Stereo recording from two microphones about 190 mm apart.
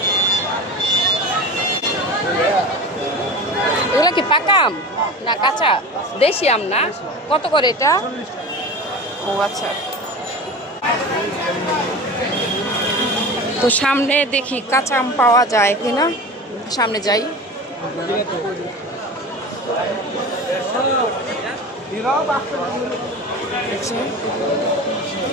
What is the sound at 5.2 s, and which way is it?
A woman's voice, 25° left (ahead or behind).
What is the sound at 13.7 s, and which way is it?
A woman's voice, 5° left (ahead or behind).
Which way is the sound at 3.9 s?
25° left (ahead or behind).